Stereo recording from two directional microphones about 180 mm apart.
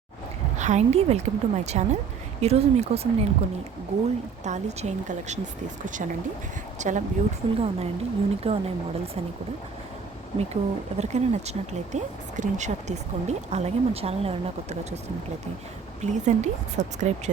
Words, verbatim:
Hi అండి, welcome to my channel. ఈరోజు మీకోసం నేను కొన్ని గోల్డ్ తాళీ చైన్ కలెక్షన్స్ తీసుకొచ్చానండి. చాలా బ్యూటిఫుల్గా ఉన్నాయండి, యూనిక్గా ఉన్నాయి మోడల్స్ అన్నీ కూడా. మీకు ఎవరికైనా నచ్చినట్లయితే స్క్రీన్ షాట్ తీసుకోండి. అలాగే మన ఛానల్ ఎవరైనా కొత్తగా చూస్తున్నట్లయితే ప్లీజ్ అండి సబ్స్క్రైబ్ చేయండి.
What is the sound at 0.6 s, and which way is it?
Speech, 40° right (ahead or behind).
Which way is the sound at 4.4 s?
40° right (ahead or behind).